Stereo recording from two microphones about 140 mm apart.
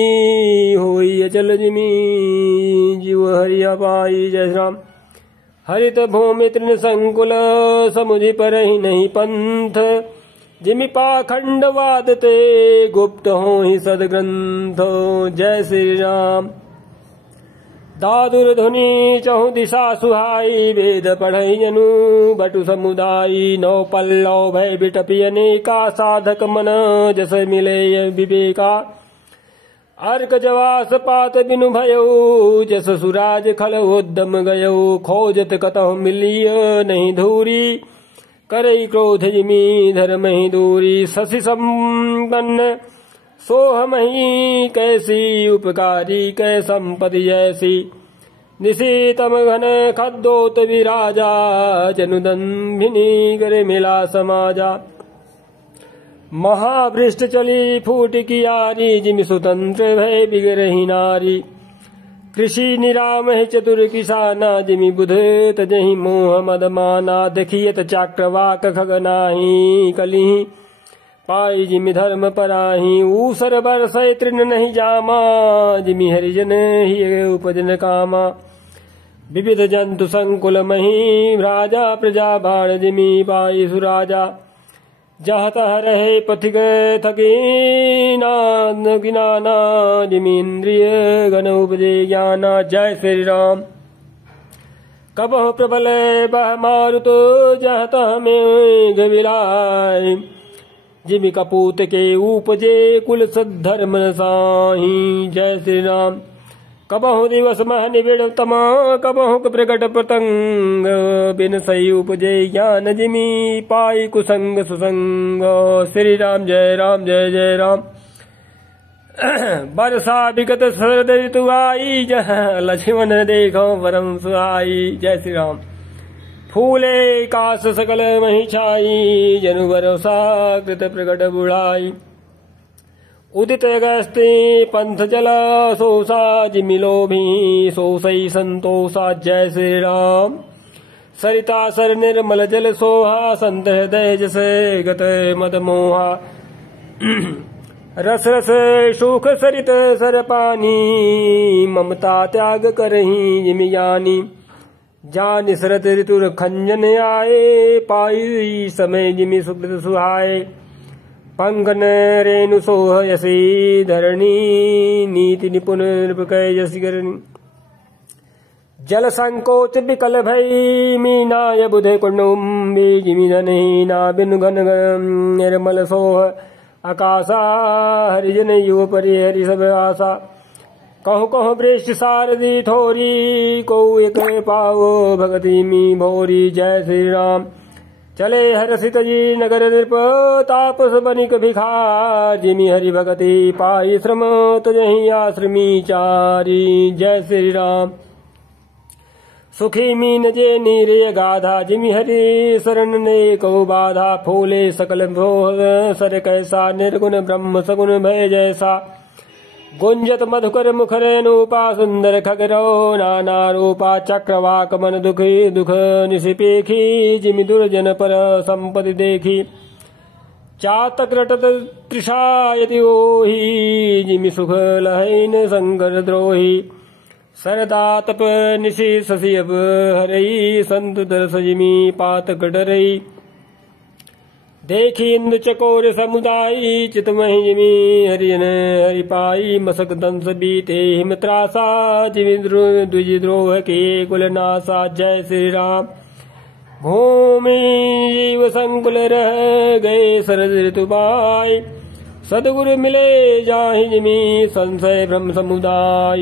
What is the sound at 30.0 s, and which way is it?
A man's voice, 30° left (ahead or behind).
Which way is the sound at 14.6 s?
25° left (ahead or behind).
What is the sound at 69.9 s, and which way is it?
Mantra, 35° left (ahead or behind).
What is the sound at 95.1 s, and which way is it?
Mantra, 35° left (ahead or behind).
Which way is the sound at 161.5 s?
20° left (ahead or behind).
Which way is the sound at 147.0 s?
15° left (ahead or behind).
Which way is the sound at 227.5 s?
35° left (ahead or behind).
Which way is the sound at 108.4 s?
20° left (ahead or behind).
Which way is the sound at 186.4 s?
30° left (ahead or behind).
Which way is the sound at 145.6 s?
30° left (ahead or behind).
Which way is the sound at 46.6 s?
30° left (ahead or behind).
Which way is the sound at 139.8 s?
40° left (ahead or behind).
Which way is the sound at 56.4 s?
25° left (ahead or behind).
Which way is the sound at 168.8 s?
20° left (ahead or behind).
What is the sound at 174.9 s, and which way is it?
A man's voice, 20° left (ahead or behind).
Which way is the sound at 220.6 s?
40° left (ahead or behind).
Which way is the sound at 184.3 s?
35° left (ahead or behind).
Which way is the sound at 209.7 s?
35° left (ahead or behind).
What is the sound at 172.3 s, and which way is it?
Mantra, 15° left (ahead or behind).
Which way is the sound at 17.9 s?
35° left (ahead or behind).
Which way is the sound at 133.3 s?
35° left (ahead or behind).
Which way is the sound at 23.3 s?
35° left (ahead or behind).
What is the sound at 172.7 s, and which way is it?
A man's voice, 35° left (ahead or behind).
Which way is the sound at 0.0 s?
25° left (ahead or behind).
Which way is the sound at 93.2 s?
10° left (ahead or behind).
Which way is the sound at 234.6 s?
40° left (ahead or behind).